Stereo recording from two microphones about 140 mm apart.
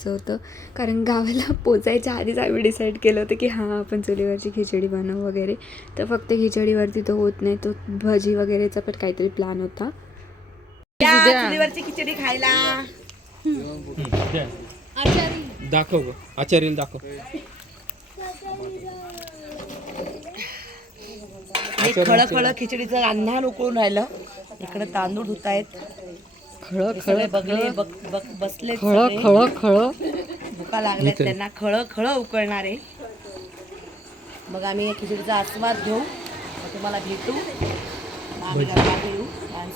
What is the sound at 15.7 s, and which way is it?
Speech, 65° right (ahead or behind).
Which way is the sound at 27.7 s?
45° right (ahead or behind).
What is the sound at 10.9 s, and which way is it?
Speech, 5° right (ahead or behind).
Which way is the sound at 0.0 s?
35° left (ahead or behind).